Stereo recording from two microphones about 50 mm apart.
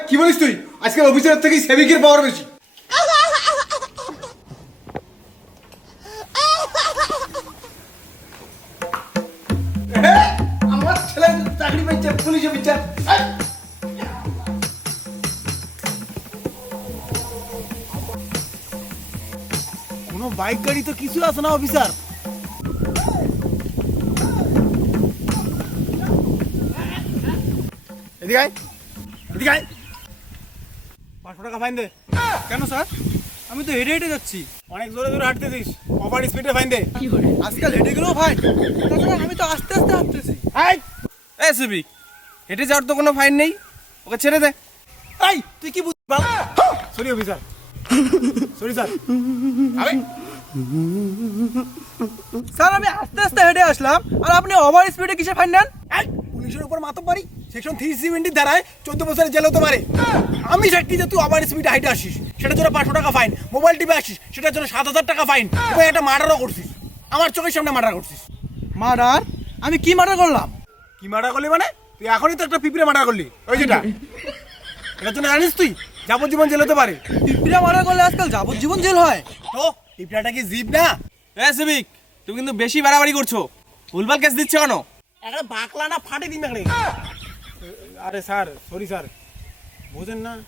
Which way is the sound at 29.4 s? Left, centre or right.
Centre.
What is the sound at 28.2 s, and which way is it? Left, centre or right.
Speech, right.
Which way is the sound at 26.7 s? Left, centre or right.
Centre.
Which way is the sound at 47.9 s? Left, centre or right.
Centre.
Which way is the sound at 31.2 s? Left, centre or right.
Centre.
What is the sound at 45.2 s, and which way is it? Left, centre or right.
Music, centre.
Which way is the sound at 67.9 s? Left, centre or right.
Centre.